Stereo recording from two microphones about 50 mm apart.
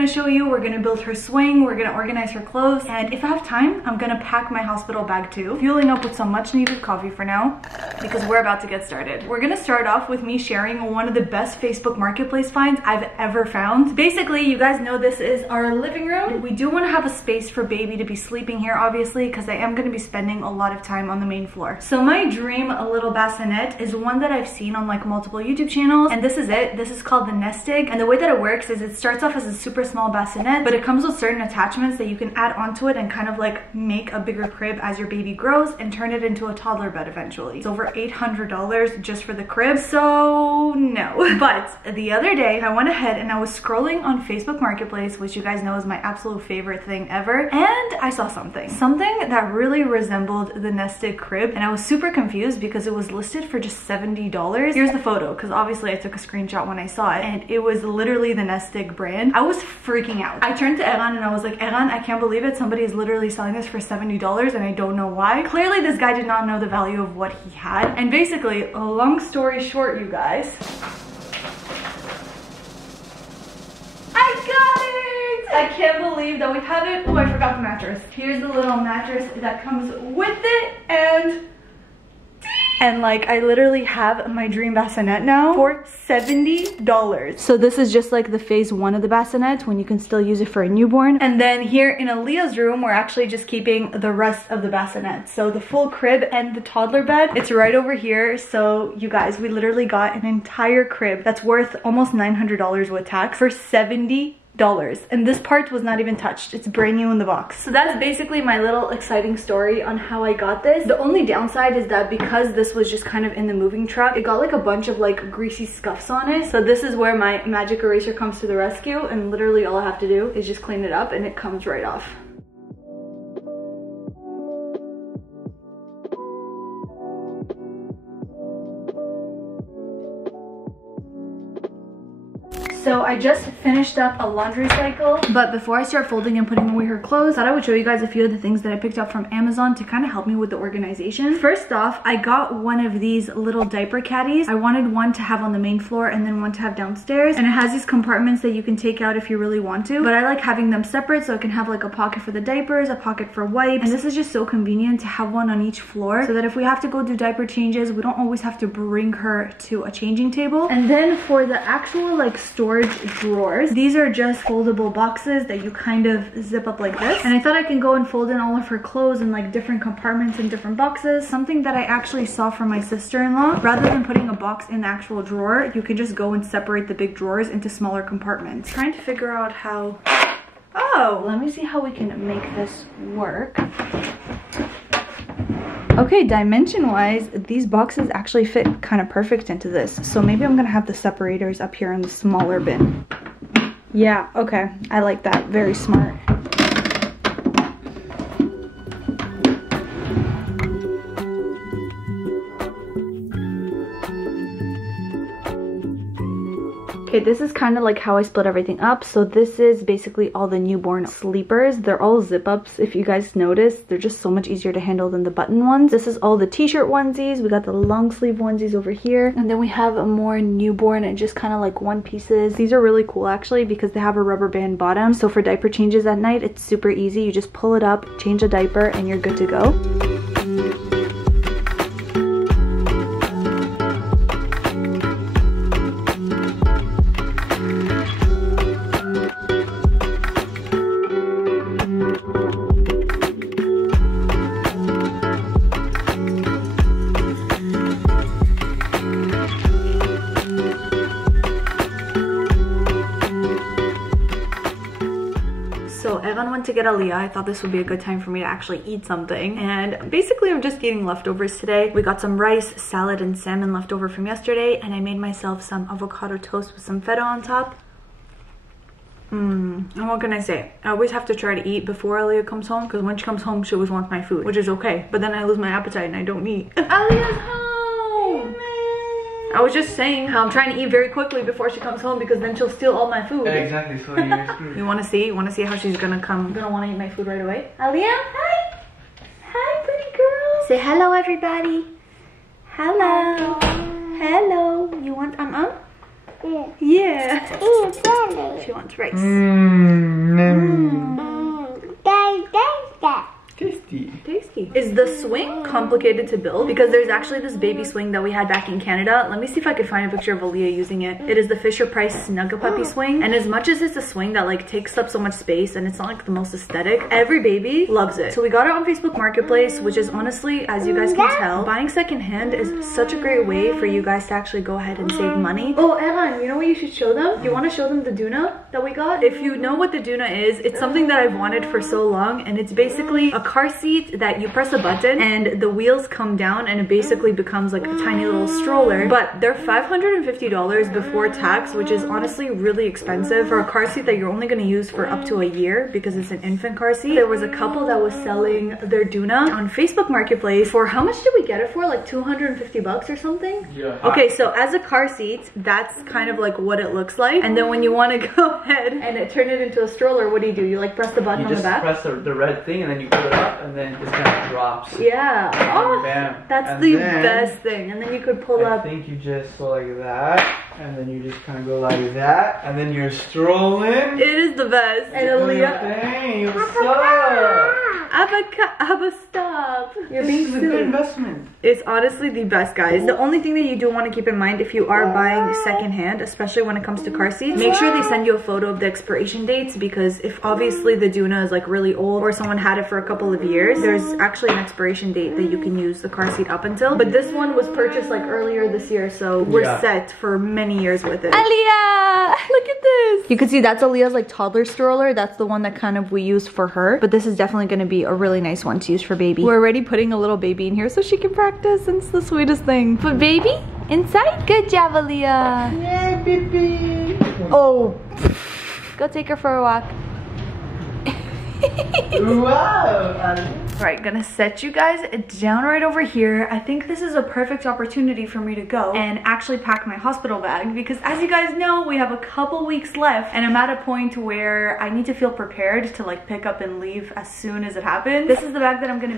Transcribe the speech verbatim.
show you. We're gonna build her swing, we're gonna organize her clothes, and if I have time, I'm gonna pack my hospital bag too. Fueling up with some much needed coffee for now, because we're about to get started. We're gonna start off with me sharing one of the best Facebook Marketplace finds I've ever found. Basically, you guys know this is our living room. We do wanna have a space for baby to be sleeping here, obviously, because I am gonna be spending a lot of time on the main floor. So my dream a little bassinet is one that I've seen on like multiple YouTube channels, and this is it. This is called the Nestig, and the way that it works is it starts off as a super small bassinet, but it comes with certain attachments that you can add onto it and kind of like make a bigger crib as your baby grows and turn it into a toddler bed eventually. It's over eight hundred dollars just for the crib, so no. But the other day I went ahead and I was scrolling on Facebook Marketplace, which you guys know is my absolute favorite thing ever, and I saw something. Something that really resembled the Nestig crib, and I was super confused because it was listed for just seventy dollars. Here's the photo, because obviously I took a screenshot when I saw it, and it was literally the Nestig brand. I was freaking out. I turned to Eran and I was like, Eran, I can't believe it. Somebody is literally selling this for seventy dollars and I don't know why. Clearly this guy did not know the value of what he had. And basically, a long story short, you guys, I got it! I can't believe that we have it. Oh, I forgot the mattress. Here's the little mattress that comes with it, and And like, I literally have my dream bassinet now for seventy dollars. So this is just like the phase one of the bassinet when you can still use it for a newborn. And then here in Aaliyah's room, we're actually just keeping the rest of the bassinet. So the full crib and the toddler bed, it's right over here. So you guys, we literally got an entire crib that's worth almost nine hundred dollars with tax for seventy dollars, and this part was not even touched. It's brand new in the box. So that's basically my little exciting story on how I got this. The only downside is that because this was just kind of in the moving truck, it got like a bunch of like greasy scuffs on it. So this is where my magic eraser comes to the rescue, and literally all I have to do is just clean it up and it comes right off. So I just finished up a laundry cycle, but before I start folding and putting away her clothes, I thought I would show you guys a few of the things that I picked up from Amazon to kind of help me with the organization. First off, I got one of these little diaper caddies. I wanted one to have on the main floor and then one to have downstairs, and it has these compartments that you can take out if you really want to, but I like having them separate so I can have like a pocket for the diapers, a pocket for wipes, and this is just so convenient to have one on each floor so that if we have to go do diaper changes, we don't always have to bring her to a changing table. And then for the actual like storage drawers, these are just foldable boxes that you kind of zip up like this, and I thought I can go and fold in all of her clothes in like different compartments and different boxes. Something that I actually saw from my sister-in-law, rather than putting a box in the actual drawer, you can just go and separate the big drawers into smaller compartments. I'm trying to figure out how. Oh, let me see how we can make this work. Okay, dimension wise, these boxes actually fit kind of perfect into this. So maybe I'm gonna have the separators up here in the smaller bin. Yeah, okay, I like that, very smart. Okay, this is kind of like how I split everything up. So this is basically all the newborn sleepers. They're all zip ups. If you guys notice, they're just so much easier to handle than the button ones. This is all the t-shirt onesies. We got the long sleeve onesies over here. And then we have a more newborn and just kind of like one pieces. These are really cool actually because they have a rubber band bottom. So for diaper changes at night, it's super easy. You just pull it up, change a diaper, and you're good to go. So Evan went to get Aaliyah. I thought this would be a good time for me to actually eat something. And basically I'm just eating leftovers today. We got some rice, salad, and salmon left over from yesterday. And I made myself some avocado toast with some feta on top. Mmm, and what can I say? I always have to try to eat before Aaliyah comes home, because when she comes home, she always wants my food, which is okay. But then I lose my appetite and I don't eat. Aaliyah's home! I was just saying how I'm trying to eat very quickly before she comes home, because then she'll steal all my food. Exactly, so you're screwed. You want to see? You want to see how she's gonna come? Gonna want to eat my food right away? Aaliyah, hi! Hi, pretty girl! Say hello, everybody! Hello! Hello! You want um-um? Yeah. Yeah. Mm, she wants rice. Mmm. Mm. Mm. Tasty. Tasty. Is the swing complicated to build? Because there's actually this baby swing that we had back in Canada. Let me see if I could find a picture of Aaliyah using it. It is the Fisher-Price Snuggle-Puppy swing. And as much as it's a swing that like takes up so much space and it's not like the most aesthetic, every baby loves it. So we got it on Facebook Marketplace, which is honestly, as you guys can tell, buying secondhand is such a great way for you guys to actually go ahead and save money. Oh, Evan, you know what you should show them? You want to show them the Doona that we got? If you know what the Doona is, it's something that I've wanted for so long, and it's basically a car seat that you press a button and the wheels come down and it basically becomes like a tiny little stroller. But they're five hundred fifty dollars before tax, which is honestly really expensive for a car seat that you're only going to use for up to a year because it's an infant car seat. There was a couple that was selling their Doona on Facebook Marketplace for, how much did we get it for? Like two hundred fifty bucks or something? Yeah. Okay, so as a car seat, that's kind of like what it looks like. And then when you want to go ahead and it, turn it into a stroller, what do you do? You like press the button you on the back? You just press the, the red thing and then you pull it up and then it just kind of drops. Yeah. Oh, bam. That's and the best thing. And then you could pull I up. I think you just go like that. And then you just kind of go like that. And then you're strolling. It is the best. And Aaliyah. Hey, what's up? Abba, Abba, stop. You're this being is silly. A good investment. It's honestly the best, guys. The only thing that you do want to keep in mind if you are buying secondhand, especially when it comes to car seats, make sure they send you a photo of the expiration dates, because if obviously the Doona is like really old or someone had it for a couple of years, there's actually an expiration date that you can use the car seat up until. But this one was purchased like earlier this year, so we're yeah. set for many years with it. Aaliyah! Look at this! You can see that's Aaliyah's like toddler stroller. That's the one that kind of we used for her. But this is definitely going to be a really nice one to use for baby. We're already putting a little baby in here so she can practice, and it's the sweetest thing. Put baby inside. Good job, Aaliyah. Yeah, baby. Oh. Go take her for a walk. Wow. Right, gonna set you guys down right over here. I think this is a perfect opportunity for me to go and actually pack my hospital bag, because as you guys know, we have a couple weeks left and I'm at a point where I need to feel prepared to like pick up and leave as soon as it happens. This is the bag that I'm gonna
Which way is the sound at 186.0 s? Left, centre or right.
Centre.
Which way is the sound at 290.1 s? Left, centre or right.
Right.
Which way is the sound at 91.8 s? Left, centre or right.
Centre.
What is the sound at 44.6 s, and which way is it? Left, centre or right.
A woman's voice, centre.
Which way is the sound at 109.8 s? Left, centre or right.
Right.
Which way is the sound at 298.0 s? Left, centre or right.
Right.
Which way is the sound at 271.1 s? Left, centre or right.
Right.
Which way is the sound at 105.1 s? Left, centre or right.
Centre.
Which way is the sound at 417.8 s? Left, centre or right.
Right.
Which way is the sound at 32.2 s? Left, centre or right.
Right.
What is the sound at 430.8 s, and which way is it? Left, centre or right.
A woman's voice, centre.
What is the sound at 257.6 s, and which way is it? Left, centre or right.
Speech, right.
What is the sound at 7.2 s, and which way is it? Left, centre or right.
Speech, right.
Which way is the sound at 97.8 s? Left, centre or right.
Centre.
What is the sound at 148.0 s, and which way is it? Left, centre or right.
A woman's voice, right.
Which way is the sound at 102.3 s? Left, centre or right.
Centre.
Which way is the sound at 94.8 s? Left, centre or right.
Right.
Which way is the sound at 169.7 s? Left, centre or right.
Right.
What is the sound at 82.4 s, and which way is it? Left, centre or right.
Speech, right.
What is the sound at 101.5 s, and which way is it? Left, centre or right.
A woman's voice, right.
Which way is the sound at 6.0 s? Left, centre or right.
Right.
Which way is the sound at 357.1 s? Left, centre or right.
Right.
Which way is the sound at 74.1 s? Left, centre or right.
Centre.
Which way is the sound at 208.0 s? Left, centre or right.
Left.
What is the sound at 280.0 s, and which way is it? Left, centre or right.
A man's voice, right.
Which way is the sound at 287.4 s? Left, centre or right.
Right.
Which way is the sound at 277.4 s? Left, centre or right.
Right.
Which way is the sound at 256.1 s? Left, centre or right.
Right.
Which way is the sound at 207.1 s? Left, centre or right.
Left.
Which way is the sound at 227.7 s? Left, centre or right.
Centre.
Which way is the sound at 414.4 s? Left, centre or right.
Right.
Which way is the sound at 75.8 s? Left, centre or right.
Right.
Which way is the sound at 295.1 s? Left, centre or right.
Right.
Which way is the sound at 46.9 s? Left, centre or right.
Right.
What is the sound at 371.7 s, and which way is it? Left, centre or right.
A woman's voice, right.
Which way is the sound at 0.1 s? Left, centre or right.
Right.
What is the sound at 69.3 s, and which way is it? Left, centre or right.
A woman's voice, right.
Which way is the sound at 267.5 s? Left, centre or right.
Centre.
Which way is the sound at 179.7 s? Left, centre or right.
Right.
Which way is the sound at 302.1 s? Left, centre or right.
Right.